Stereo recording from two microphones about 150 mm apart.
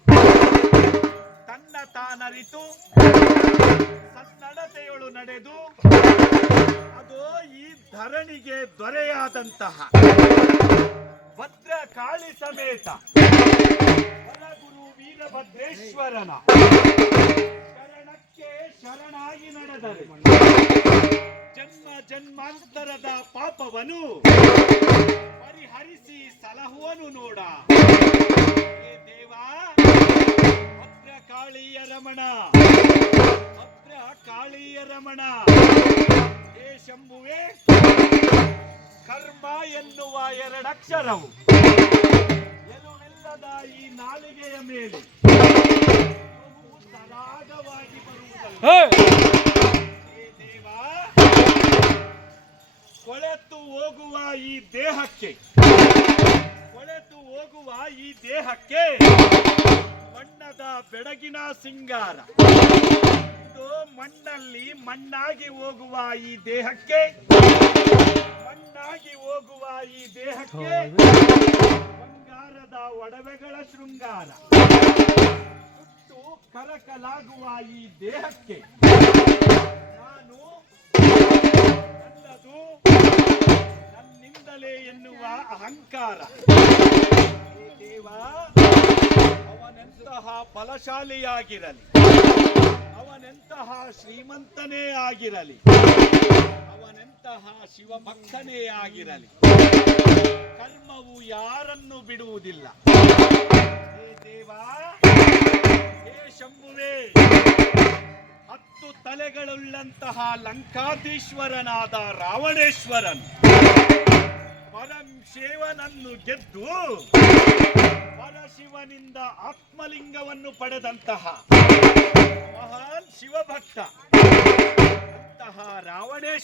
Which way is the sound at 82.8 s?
55° left (ahead or behind).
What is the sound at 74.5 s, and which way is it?
Drum, 55° left (ahead or behind).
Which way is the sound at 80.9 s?
60° left (ahead or behind).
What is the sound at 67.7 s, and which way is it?
Music, 45° left (ahead or behind).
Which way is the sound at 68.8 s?
5° left (ahead or behind).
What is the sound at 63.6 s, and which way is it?
Speech, 10° left (ahead or behind).